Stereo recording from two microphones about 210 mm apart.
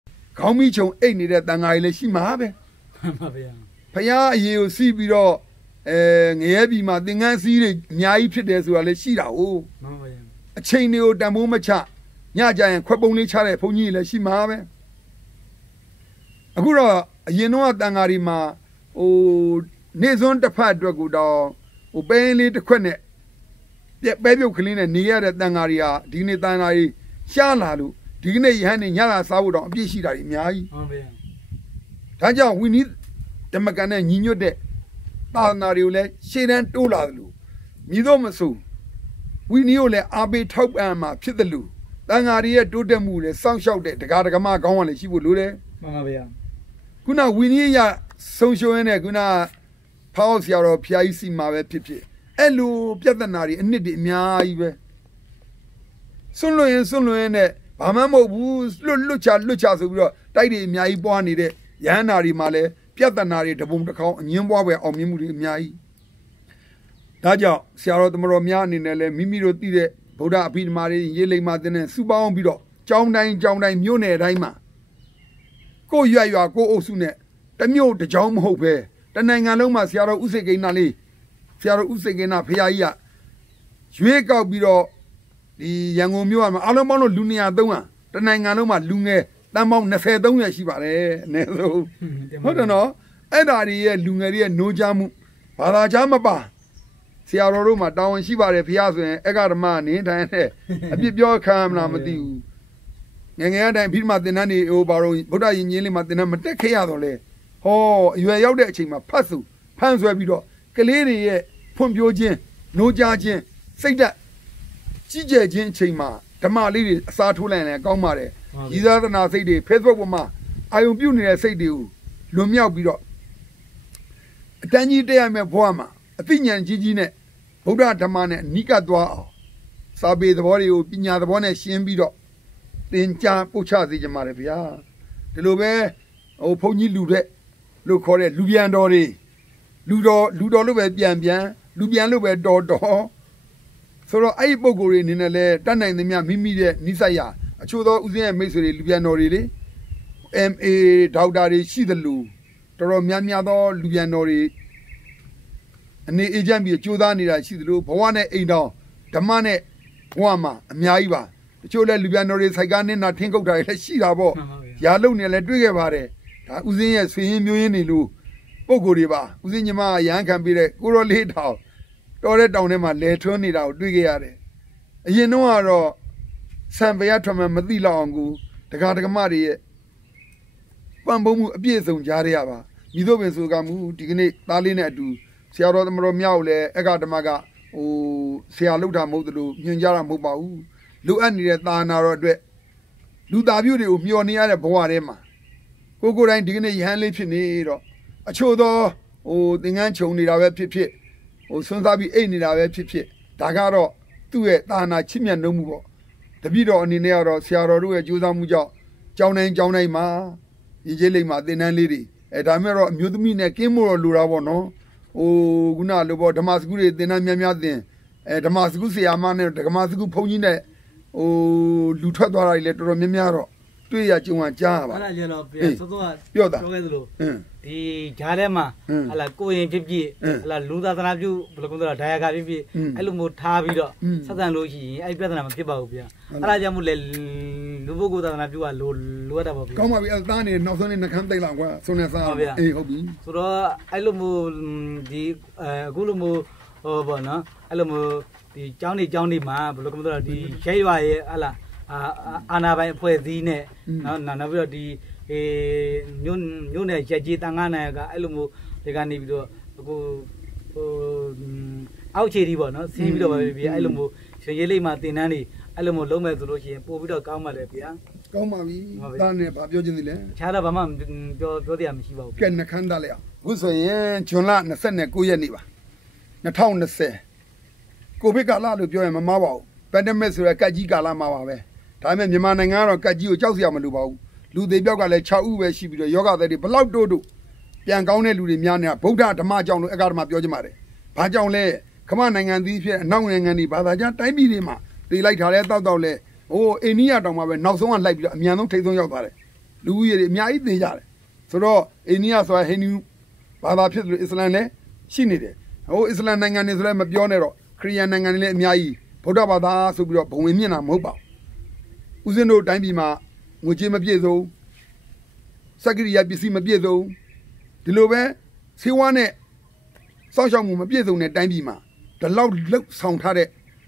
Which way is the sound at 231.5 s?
Centre (ahead or behind).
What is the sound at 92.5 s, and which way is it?
A man's voice, centre (ahead or behind).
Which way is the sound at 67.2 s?
Centre (ahead or behind).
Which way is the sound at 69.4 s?
5° right (ahead or behind).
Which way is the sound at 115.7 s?
Centre (ahead or behind).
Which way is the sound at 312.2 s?
Centre (ahead or behind).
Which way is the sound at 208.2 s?
Centre (ahead or behind).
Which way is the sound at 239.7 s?
55° right (ahead or behind).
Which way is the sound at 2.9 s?
55° left (ahead or behind).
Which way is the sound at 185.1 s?
5° right (ahead or behind).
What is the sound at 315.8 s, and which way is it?
A man's voice, centre (ahead or behind).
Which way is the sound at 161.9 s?
5° right (ahead or behind).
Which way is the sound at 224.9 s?
55° left (ahead or behind).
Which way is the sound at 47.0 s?
Centre (ahead or behind).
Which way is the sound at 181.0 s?
Centre (ahead or behind).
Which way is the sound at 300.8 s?
5° right (ahead or behind).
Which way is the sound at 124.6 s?
Centre (ahead or behind).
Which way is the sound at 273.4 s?
20° right (ahead or behind).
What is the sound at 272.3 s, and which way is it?
A man's voice, 55° right (ahead or behind).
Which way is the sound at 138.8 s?
5° right (ahead or behind).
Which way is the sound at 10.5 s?
Centre (ahead or behind).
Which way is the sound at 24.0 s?
5° right (ahead or behind).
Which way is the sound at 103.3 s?
5° right (ahead or behind).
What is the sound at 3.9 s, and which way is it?
Speech, centre (ahead or behind).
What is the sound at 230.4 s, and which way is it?
A man's voice, centre (ahead or behind).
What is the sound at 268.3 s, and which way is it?
A man's voice, 55° right (ahead or behind).